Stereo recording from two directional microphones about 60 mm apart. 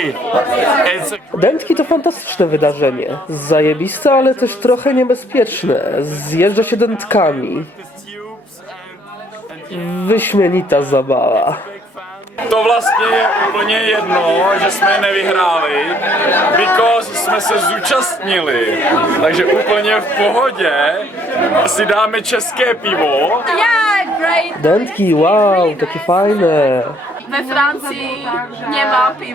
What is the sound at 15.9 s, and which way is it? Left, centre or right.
Speech, left.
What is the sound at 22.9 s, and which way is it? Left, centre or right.
Speech, left.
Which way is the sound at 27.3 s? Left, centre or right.
Centre.